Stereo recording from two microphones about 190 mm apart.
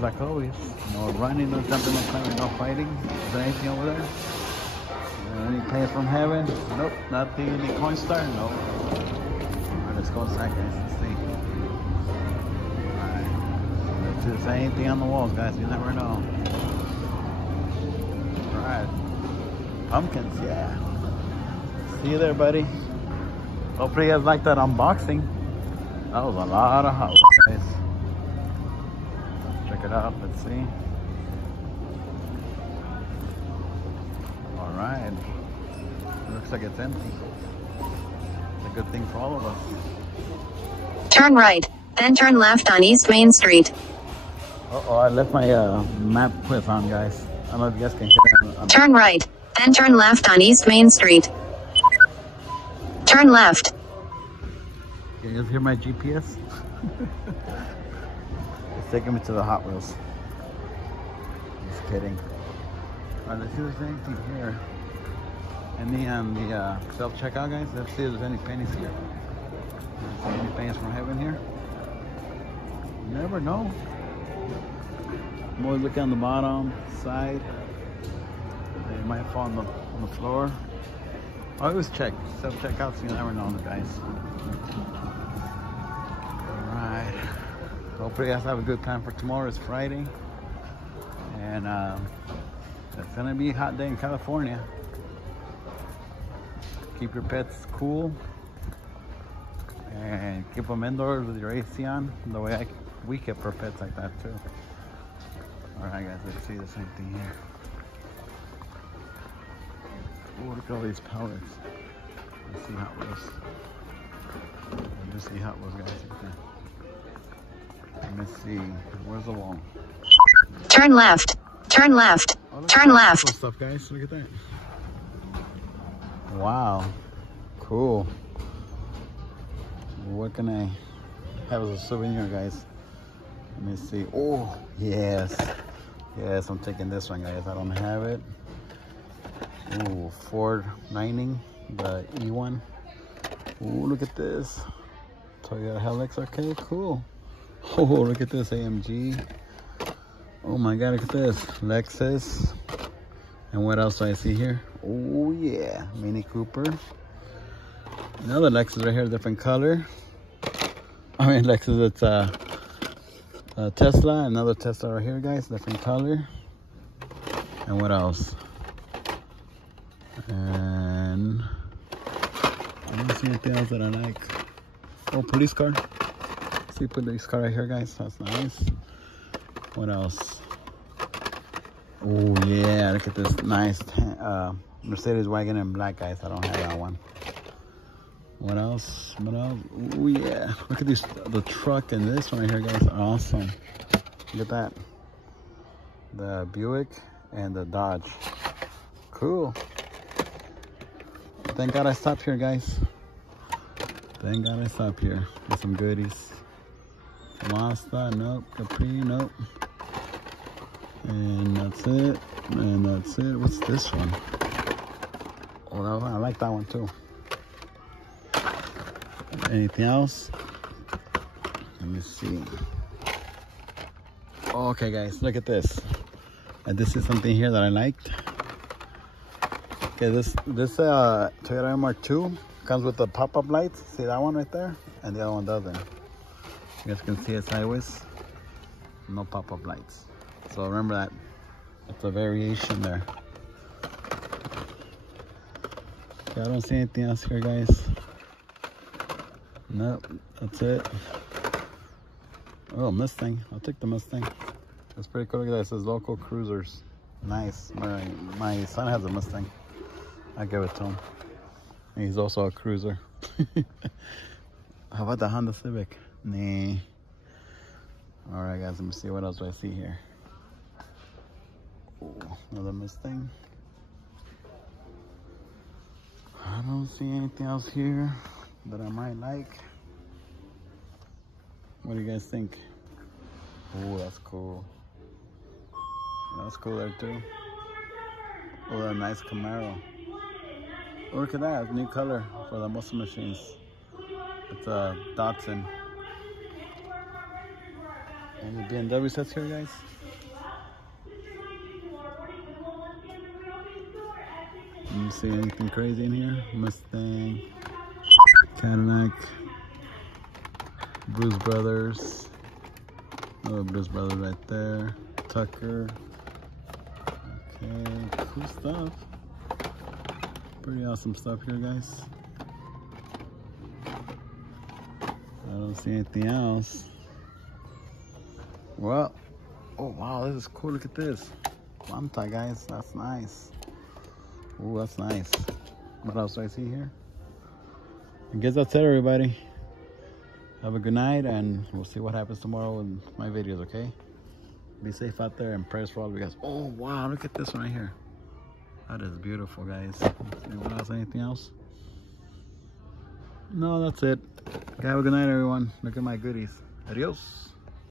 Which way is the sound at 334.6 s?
20° right (ahead or behind).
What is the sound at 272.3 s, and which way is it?
Speech, 15° right (ahead or behind).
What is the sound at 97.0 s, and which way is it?
Speech, 5° right (ahead or behind).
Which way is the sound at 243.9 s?
Centre (ahead or behind).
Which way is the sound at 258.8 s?
15° right (ahead or behind).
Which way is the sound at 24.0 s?
15° right (ahead or behind).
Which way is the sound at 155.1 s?
15° right (ahead or behind).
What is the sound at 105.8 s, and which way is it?
Speech, 5° right (ahead or behind).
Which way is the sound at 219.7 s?
45° right (ahead or behind).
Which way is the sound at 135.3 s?
Centre (ahead or behind).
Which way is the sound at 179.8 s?
40° right (ahead or behind).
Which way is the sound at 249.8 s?
30° right (ahead or behind).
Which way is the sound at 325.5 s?
40° right (ahead or behind).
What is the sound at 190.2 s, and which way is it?
Speech, 35° right (ahead or behind).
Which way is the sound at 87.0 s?
55° right (ahead or behind).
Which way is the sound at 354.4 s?
Centre (ahead or behind).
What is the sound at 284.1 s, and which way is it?
Speech, 25° right (ahead or behind).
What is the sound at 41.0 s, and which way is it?
A woman's voice, 5° right (ahead or behind).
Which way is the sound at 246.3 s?
35° right (ahead or behind).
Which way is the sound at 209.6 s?
Centre (ahead or behind).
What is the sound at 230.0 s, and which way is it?
Speech, 35° right (ahead or behind).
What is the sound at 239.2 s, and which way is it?
Speech, 20° right (ahead or behind).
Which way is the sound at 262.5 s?
25° right (ahead or behind).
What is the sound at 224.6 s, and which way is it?
Speech, 25° right (ahead or behind).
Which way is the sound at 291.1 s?
30° right (ahead or behind).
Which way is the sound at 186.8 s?
Centre (ahead or behind).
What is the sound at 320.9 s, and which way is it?
Speech, 50° right (ahead or behind).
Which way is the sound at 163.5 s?
30° right (ahead or behind).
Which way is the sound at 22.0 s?
10° right (ahead or behind).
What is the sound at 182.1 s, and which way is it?
Speech, 40° right (ahead or behind).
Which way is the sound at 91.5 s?
10° right (ahead or behind).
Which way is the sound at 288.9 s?
20° right (ahead or behind).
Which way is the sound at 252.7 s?
35° right (ahead or behind).